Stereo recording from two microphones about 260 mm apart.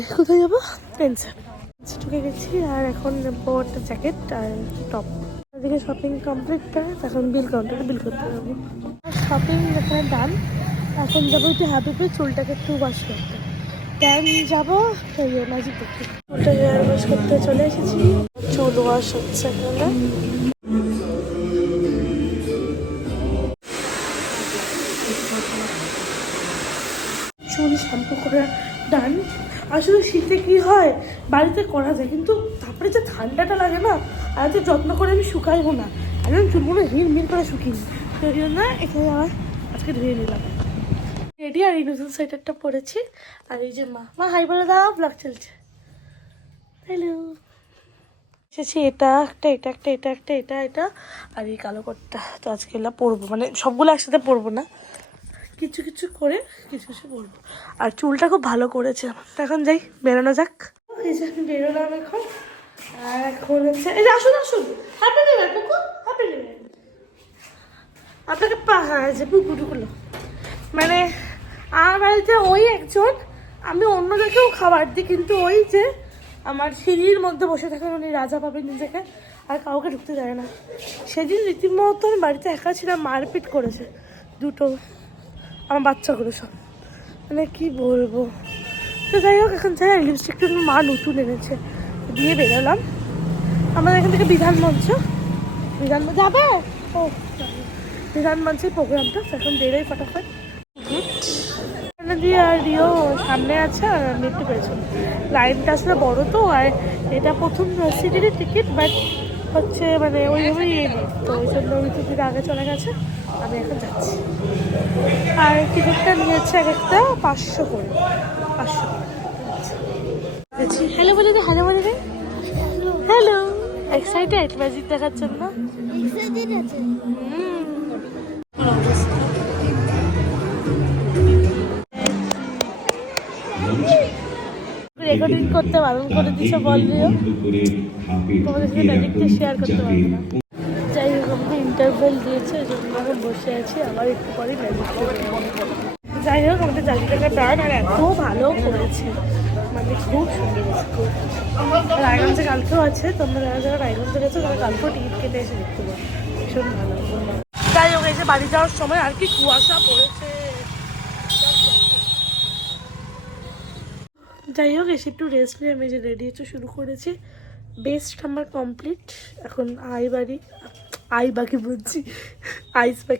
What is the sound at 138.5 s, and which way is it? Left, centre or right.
Speech, centre.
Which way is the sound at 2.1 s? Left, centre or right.
Centre.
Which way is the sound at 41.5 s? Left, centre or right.
Centre.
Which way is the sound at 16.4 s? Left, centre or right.
Centre.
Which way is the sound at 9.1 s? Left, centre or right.
Centre.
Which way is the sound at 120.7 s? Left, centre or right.
Left.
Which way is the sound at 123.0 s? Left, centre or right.
Centre.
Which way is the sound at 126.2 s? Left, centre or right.
Centre.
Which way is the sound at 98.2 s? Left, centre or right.
Centre.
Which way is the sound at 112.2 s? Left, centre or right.
Centre.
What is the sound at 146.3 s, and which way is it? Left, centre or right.
Speech, centre.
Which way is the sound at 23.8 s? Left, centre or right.
Centre.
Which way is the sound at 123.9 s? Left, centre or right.
Centre.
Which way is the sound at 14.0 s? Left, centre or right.
Right.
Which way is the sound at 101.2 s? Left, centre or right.
Centre.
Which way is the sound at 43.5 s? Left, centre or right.
Centre.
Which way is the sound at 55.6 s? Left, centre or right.
Centre.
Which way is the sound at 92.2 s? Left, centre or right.
Centre.